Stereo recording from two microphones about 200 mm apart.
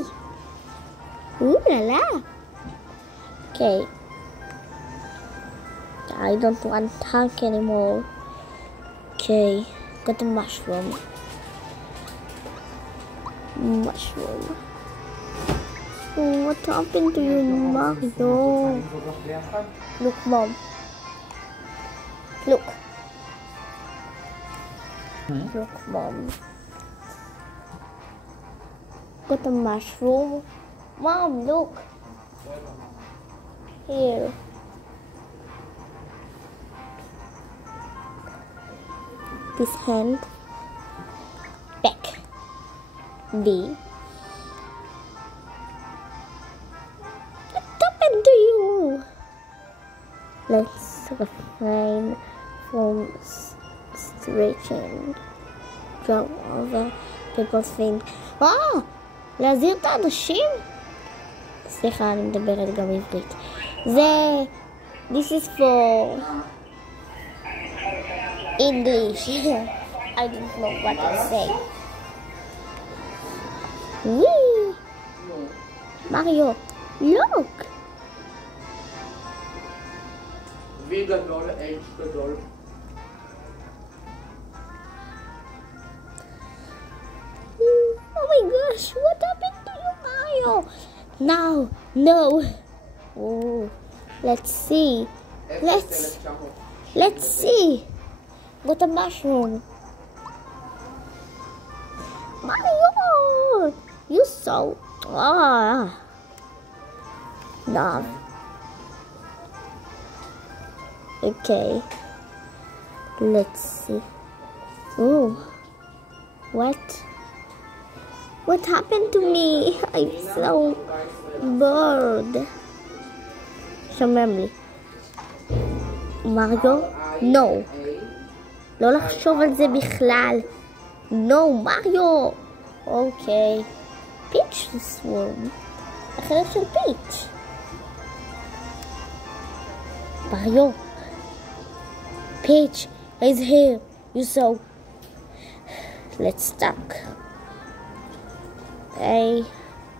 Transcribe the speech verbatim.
Ooh la la. Okay. I don't want tank anymore. Okay. Got the mushroom. Mushroom. Oh, what happened to you, Mario? Look, Mom. Look. Hmm? Look, Mom. Got a mushroom. Mom, look. Here. This hand. Back. D. What happened to you? Let's refrain from stretching. Go over. People think, ah, להזהיר את האנשים? סליחה, אני מדברת גם עברית. זה, this is for English. I don't know what to say. Wee! Mario, look! V גדול, H גדול. Oh my gosh, what happened to you, Mario? Now, no. Oh, let's see. Let's, let's see. Got a mushroom. Mario, you so ah. No. Okay. Let's see. Oh, what? What happened to me? I'm so bored. שומם לי. מריו? No. לא לחשוב על זה בכלל. No, מריו. אוקיי. פיץ' סוורם. החלק של פיץ'. מריו. Peach is here. You saw. Let's talk. Hey,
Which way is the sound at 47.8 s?
30° left (ahead or behind).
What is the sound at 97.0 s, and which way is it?
A child's voice, 15° left (ahead or behind).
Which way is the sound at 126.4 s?
10° left (ahead or behind).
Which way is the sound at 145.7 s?
Centre (ahead or behind).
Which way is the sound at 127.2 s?
5° right (ahead or behind).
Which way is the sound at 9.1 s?
30° left (ahead or behind).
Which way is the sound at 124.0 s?
10° left (ahead or behind).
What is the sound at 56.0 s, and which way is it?
A child's voice, 40° left (ahead or behind).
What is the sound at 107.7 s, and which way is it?
Speech, 5° left (ahead or behind).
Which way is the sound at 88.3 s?
10° left (ahead or behind).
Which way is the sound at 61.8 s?
25° left (ahead or behind).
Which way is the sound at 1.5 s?
35° left (ahead or behind).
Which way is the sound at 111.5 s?
15° right (ahead or behind).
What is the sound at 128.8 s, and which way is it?
A child's voice, 5° left (ahead or behind).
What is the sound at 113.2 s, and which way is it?
Speech, 5° left (ahead or behind).